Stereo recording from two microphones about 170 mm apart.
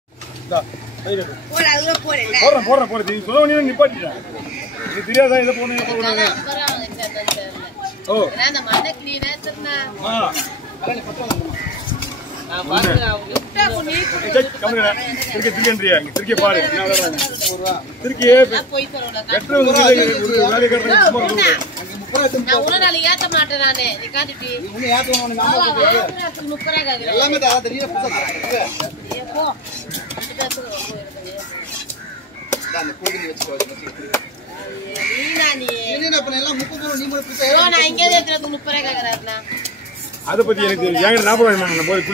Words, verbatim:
போடுறேன் போடுறேன் போடுறது நீ சொல்ல வேண்டிய நிப்பாட்டிட்டேன் இது தெரியாதா இதை போடுங்க போடுங்க ஓ அந்த மண்ணை கிளீனா சொன்னா ஆ நான் பாக்குறேன் விட்டா கொனி கம்முங்க திருக்கி திருக்கின்றியா திருக்கி பாரு என்ன வராங்க திருக்கியே போய் தரோல வெட்டற ஒரு வேலை கட்டற சும்மா நான் உன நாள ஏத்த மாட்டேன் நானே நீ காட்டிட்டி நீ ஏத்தணும் நாம முப்பது ரூபாய் எல்லாமே தர தெரியல புதுசா போ அந்த கோடில வெச்சுக்கோ நீனா நீ என்ன அப்ப எல்லாம் முப்பது ரூபாய் நீ மட்டும் புதுசா நான் இங்கே ஏத்துறது முப்பது ரூபாய் கேக்குறாருனா அத பத்தி எனக்கு எங்க ஞாபகம் இல்ல நான் போய்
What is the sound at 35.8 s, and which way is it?
A woman's voice, 75° left (ahead or behind).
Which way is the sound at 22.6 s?
85° left.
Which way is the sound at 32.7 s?
65° left (ahead or behind).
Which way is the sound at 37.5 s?
90° left.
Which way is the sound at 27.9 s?
40° left (ahead or behind).